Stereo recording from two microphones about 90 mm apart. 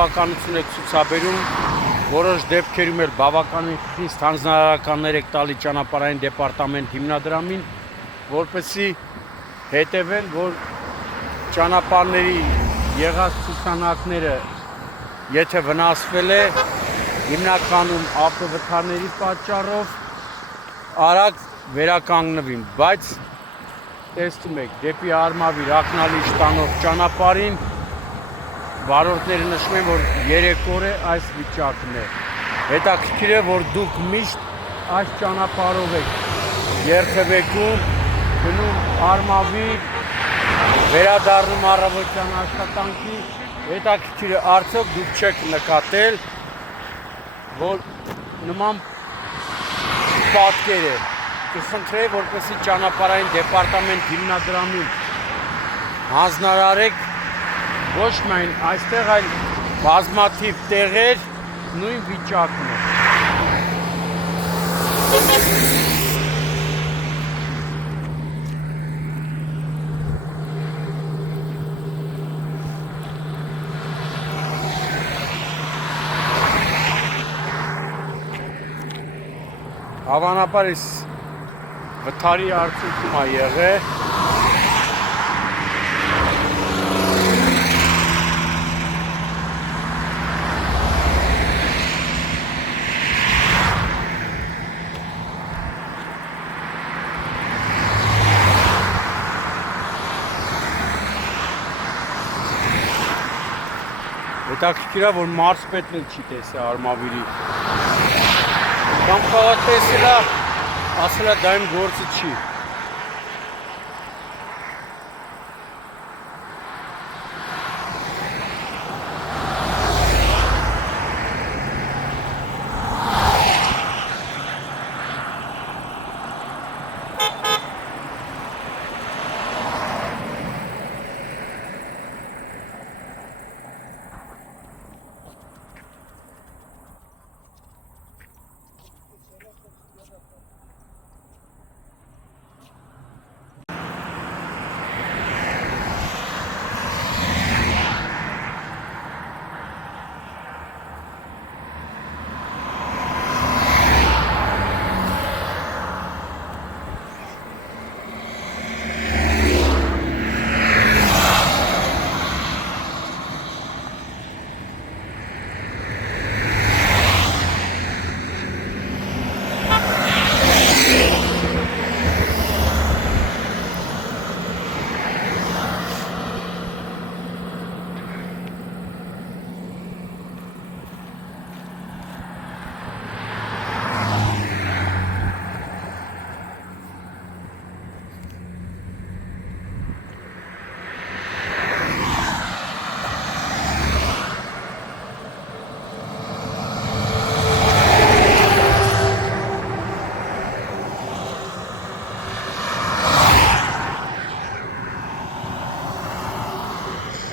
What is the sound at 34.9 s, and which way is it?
Speech, 20° right (ahead or behind).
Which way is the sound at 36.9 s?
35° right (ahead or behind).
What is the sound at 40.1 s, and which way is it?
Vehicle, 15° left (ahead or behind).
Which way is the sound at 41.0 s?
30° right (ahead or behind).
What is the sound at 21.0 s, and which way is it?
Speech, 35° right (ahead or behind).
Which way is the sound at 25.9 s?
Centre (ahead or behind).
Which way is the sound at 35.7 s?
Centre (ahead or behind).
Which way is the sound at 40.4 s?
Centre (ahead or behind).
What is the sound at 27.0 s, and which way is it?
Speech, 25° right (ahead or behind).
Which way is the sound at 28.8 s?
25° right (ahead or behind).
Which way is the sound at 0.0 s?
25° right (ahead or behind).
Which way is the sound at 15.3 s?
25° right (ahead or behind).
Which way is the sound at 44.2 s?
30° right (ahead or behind).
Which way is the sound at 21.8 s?
20° right (ahead or behind).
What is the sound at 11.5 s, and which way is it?
Speech, 25° right (ahead or behind).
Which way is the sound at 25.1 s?
15° right (ahead or behind).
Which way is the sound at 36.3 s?
25° left (ahead or behind).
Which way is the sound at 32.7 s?
25° right (ahead or behind).